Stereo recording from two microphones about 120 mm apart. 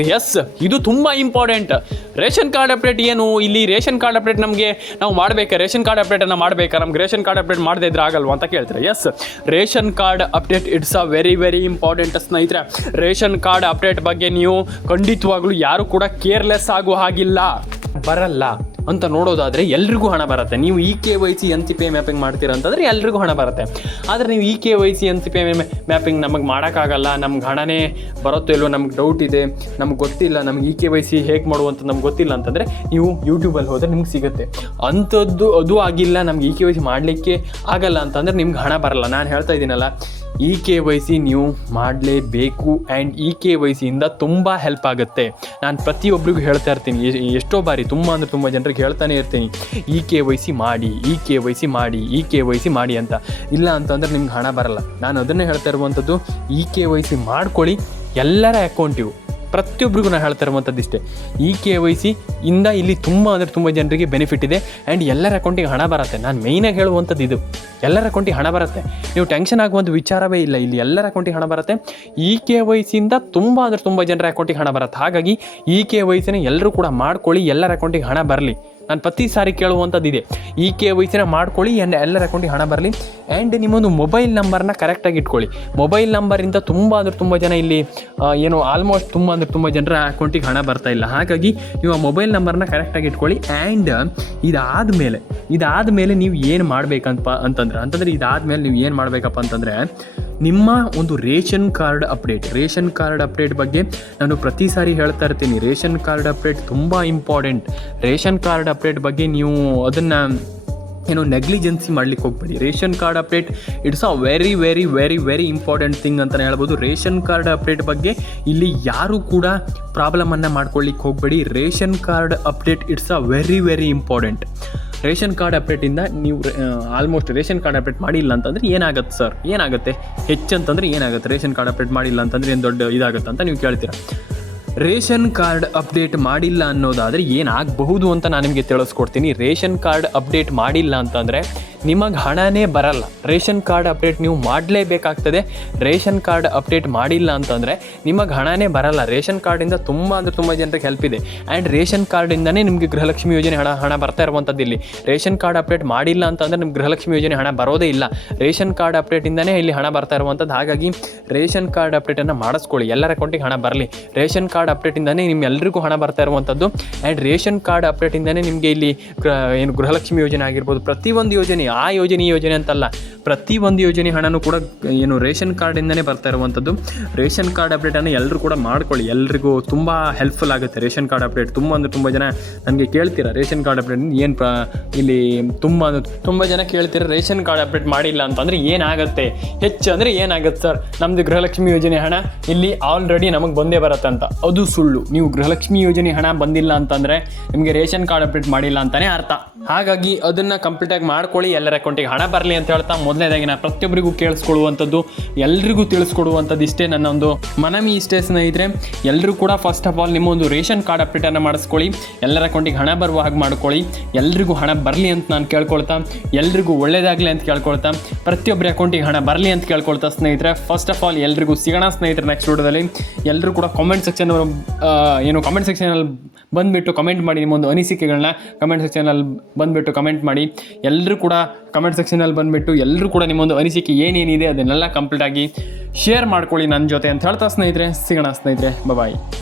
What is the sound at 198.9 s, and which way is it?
Speech, 15° left (ahead or behind).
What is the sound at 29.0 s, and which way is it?
Speech, 30° left (ahead or behind).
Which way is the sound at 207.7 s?
30° left (ahead or behind).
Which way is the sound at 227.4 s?
25° right (ahead or behind).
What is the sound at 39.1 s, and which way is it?
Speech, 25° left (ahead or behind).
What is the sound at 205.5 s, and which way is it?
Speech, 10° right (ahead or behind).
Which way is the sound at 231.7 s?
20° left (ahead or behind).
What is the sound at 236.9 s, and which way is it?
Speech, 20° left (ahead or behind).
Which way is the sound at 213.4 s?
Centre (ahead or behind).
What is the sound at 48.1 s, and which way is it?
Speech, 25° left (ahead or behind).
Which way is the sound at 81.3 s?
10° left (ahead or behind).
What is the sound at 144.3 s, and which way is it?
Speech, centre (ahead or behind).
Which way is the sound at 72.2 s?
10° right (ahead or behind).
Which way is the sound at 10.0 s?
5° left (ahead or behind).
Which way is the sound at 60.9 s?
25° left (ahead or behind).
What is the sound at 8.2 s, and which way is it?
Speech, 10° left (ahead or behind).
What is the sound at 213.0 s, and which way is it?
Speech, 15° right (ahead or behind).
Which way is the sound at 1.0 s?
10° right (ahead or behind).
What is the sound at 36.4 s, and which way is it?
Speech, 15° left (ahead or behind).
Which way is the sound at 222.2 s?
20° left (ahead or behind).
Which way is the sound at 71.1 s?
20° left (ahead or behind).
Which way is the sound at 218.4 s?
15° right (ahead or behind).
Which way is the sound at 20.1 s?
10° left (ahead or behind).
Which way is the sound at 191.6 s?
20° right (ahead or behind).